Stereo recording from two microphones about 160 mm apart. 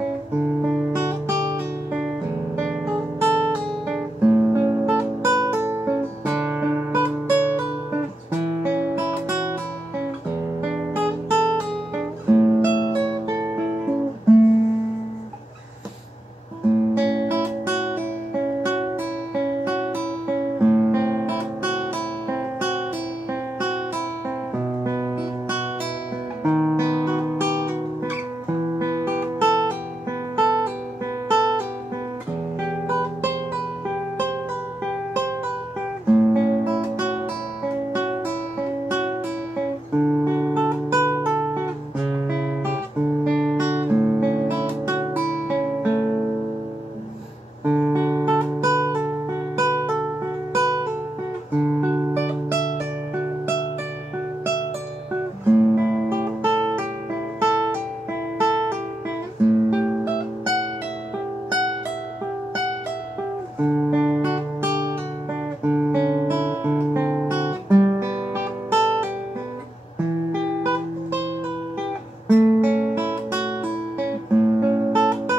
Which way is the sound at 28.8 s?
20° right (ahead or behind).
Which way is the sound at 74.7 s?
15° right (ahead or behind).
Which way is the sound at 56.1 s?
15° right (ahead or behind).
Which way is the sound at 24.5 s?
20° right (ahead or behind).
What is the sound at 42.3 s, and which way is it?
Guitar, 5° right (ahead or behind).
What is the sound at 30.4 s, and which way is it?
Guitar, 10° right (ahead or behind).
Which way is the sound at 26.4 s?
10° right (ahead or behind).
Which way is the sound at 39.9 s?
10° right (ahead or behind).